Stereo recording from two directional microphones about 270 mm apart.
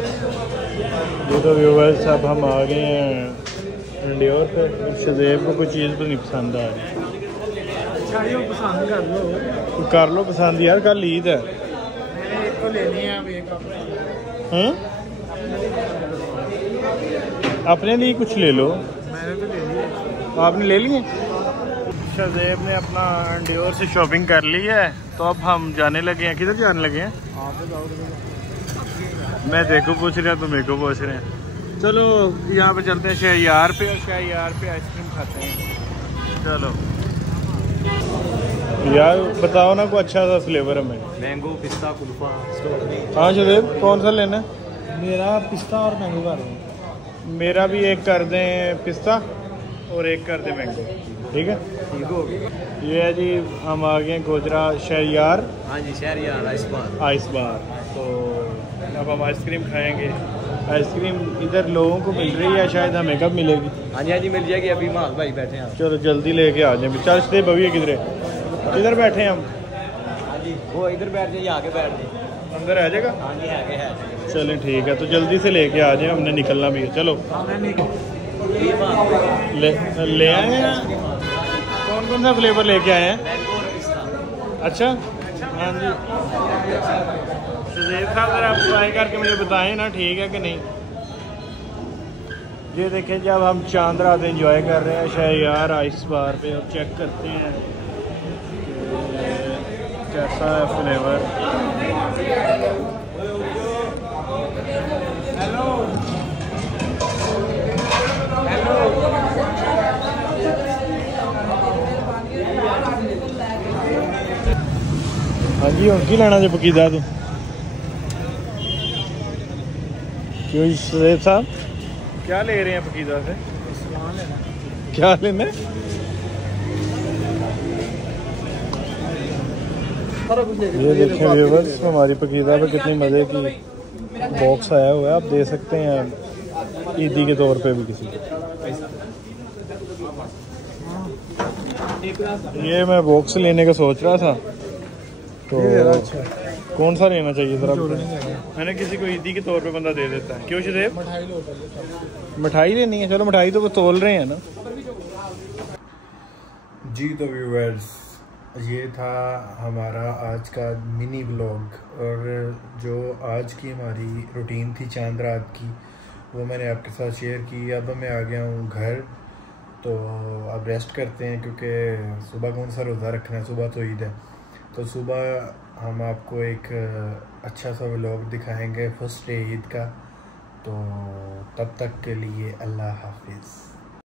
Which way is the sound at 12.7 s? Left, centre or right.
Centre.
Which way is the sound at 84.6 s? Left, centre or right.
Centre.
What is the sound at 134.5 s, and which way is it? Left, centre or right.
Speech, right.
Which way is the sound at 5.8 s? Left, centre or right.
Centre.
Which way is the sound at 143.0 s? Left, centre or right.
Centre.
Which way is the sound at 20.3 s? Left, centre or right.
Centre.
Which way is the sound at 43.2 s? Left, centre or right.
Centre.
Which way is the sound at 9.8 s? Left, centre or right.
Left.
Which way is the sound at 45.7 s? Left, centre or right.
Centre.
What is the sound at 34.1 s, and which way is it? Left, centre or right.
Speech, centre.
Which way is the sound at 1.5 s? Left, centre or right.
Centre.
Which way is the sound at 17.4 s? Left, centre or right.
Centre.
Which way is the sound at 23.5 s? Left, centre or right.
Centre.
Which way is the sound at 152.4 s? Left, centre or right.
Right.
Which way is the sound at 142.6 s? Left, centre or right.
Centre.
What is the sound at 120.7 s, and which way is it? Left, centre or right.
A man's voice, centre.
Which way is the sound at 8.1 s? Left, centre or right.
Centre.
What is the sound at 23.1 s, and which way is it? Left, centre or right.
Music, centre.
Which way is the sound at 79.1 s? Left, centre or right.
Centre.